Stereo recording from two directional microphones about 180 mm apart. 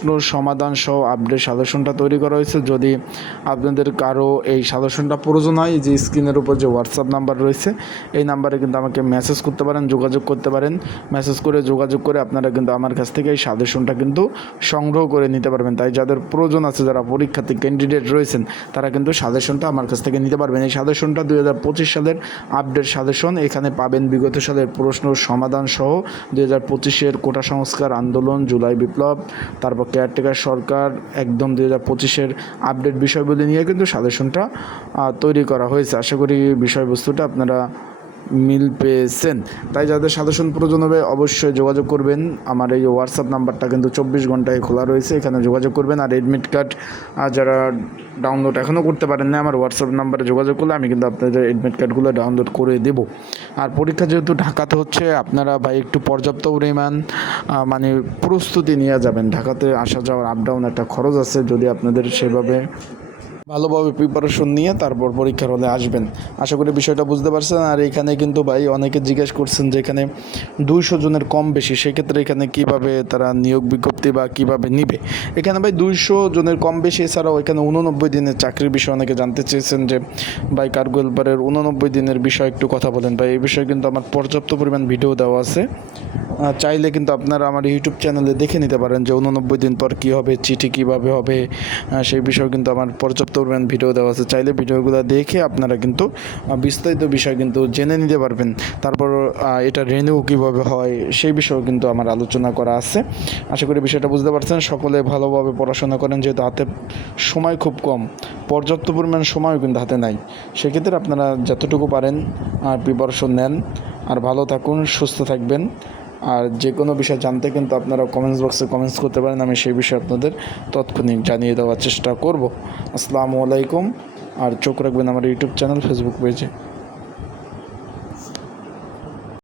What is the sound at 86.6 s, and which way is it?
A man's voice, 35° right (ahead or behind).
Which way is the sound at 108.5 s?
30° right (ahead or behind).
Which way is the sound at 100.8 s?
25° right (ahead or behind).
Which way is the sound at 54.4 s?
50° right (ahead or behind).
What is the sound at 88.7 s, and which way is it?
Speech, 50° right (ahead or behind).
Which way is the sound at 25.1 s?
20° right (ahead or behind).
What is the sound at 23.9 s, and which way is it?
Speech, 40° right (ahead or behind).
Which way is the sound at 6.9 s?
30° right (ahead or behind).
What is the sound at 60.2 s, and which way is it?
A man's voice, 25° right (ahead or behind).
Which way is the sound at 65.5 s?
20° right (ahead or behind).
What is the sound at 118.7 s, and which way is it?
A man's voice, 35° right (ahead or behind).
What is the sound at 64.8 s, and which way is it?
A man's voice, 35° right (ahead or behind).